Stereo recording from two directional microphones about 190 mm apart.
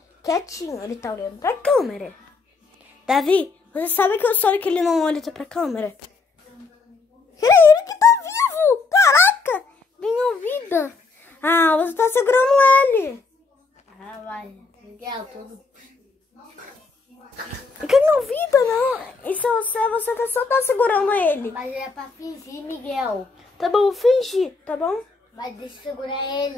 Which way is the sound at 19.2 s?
5° left (ahead or behind).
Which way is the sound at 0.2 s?
15° left (ahead or behind).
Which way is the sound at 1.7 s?
Centre (ahead or behind).